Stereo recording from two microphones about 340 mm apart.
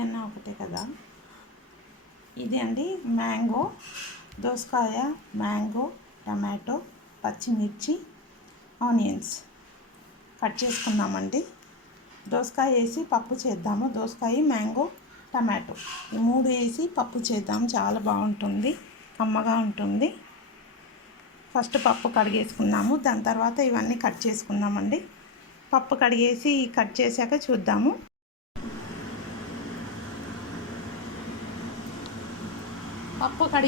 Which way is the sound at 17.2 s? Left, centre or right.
Left.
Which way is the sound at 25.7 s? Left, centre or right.
Left.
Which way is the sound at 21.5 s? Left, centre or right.
Left.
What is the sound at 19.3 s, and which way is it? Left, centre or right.
Speech, left.